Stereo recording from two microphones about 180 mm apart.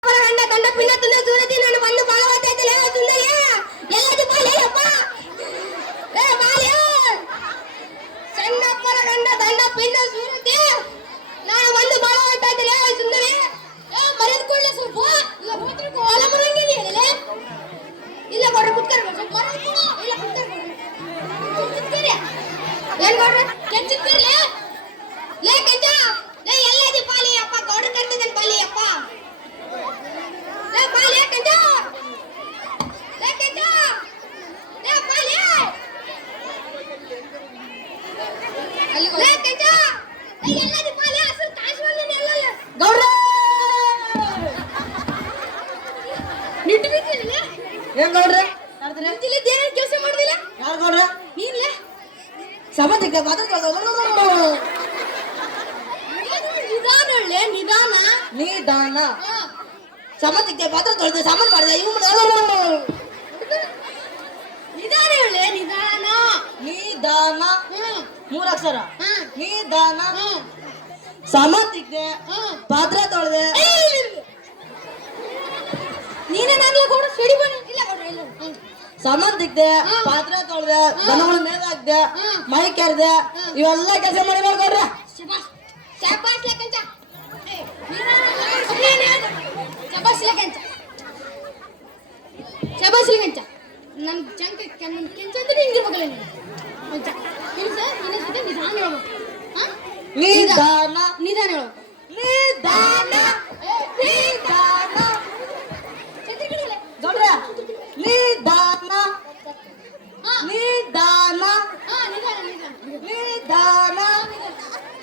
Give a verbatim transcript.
ನಿಧಾನ ಸಮತಿಗೆ ಪಾತ್ರ ತೊಳೆದು ಸಾಮಾನು ಮಾಡಿದ ಇವ್ ನಿಧಾನ ಹೇಳಿ ನಿಧಾನ ನಿಧಾನ ಮೂರಕ್ಷರ ನಿಧಾನ ಸಮತಿಗೆ ಪಾತ್ರ ತೊಳೆದೆ ನೀನೇ ನಾನು ಕೂಡ ಸಿಡಿ ಬನ್ನಿ ಇಲ್ಲ ಕೊಡ್ರಿ ಇಲ್ಲ ಸಮಂತಿಕ್ದೆ ಪಾತ್ರ ತೊಳೆದೆ ದನಗಳ ಮೇಲೆ ಹಾಕ್ದೆ ಮೈ ಕೆರೆದೆ ಇವೆಲ್ಲ ಕೆಲಸ ಮಾಡಿ ಮಾಡ್ಕೊಡ್ರ ಶಬಾಷ್ ಲೆಕ್ಕಂಚ ಶಬಾಷ್ ಲೆಕ್ಕಂಚ ಶಬಾಷ್ ಲೆಕ್ಕಂಚ ನನ್ನ ಚಂಕ ನನ್ನ ಕೆಂಚ ಅಂತ ಹಿಂಗಿರ್ಬೇಕಲ್ಲ ನೀನು ಕೆಂಚ ಕೆಂಚ ನೀನು ನಿಧಾನ ಹೇಳ್ಬೇಕು ನಿಧಾನ ನಿಧಾನ ಹೇಳ್ಬೇಕು ನಿಧಾನ ನಿಧಾನ ನೋಡ್ರ ನಿಧಾನ ನಿಧಾನ ನಿಧಾನ ನಿಧಾನ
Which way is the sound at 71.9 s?
30° right (ahead or behind).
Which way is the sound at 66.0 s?
30° left (ahead or behind).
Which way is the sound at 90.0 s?
30° left (ahead or behind).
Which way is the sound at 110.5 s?
25° right (ahead or behind).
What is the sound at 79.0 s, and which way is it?
A man's voice, 30° left (ahead or behind).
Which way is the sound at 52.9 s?
30° left (ahead or behind).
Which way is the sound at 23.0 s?
25° left (ahead or behind).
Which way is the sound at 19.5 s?
45° left (ahead or behind).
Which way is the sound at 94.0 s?
35° left (ahead or behind).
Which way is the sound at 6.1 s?
25° left (ahead or behind).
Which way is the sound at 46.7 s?
25° left (ahead or behind).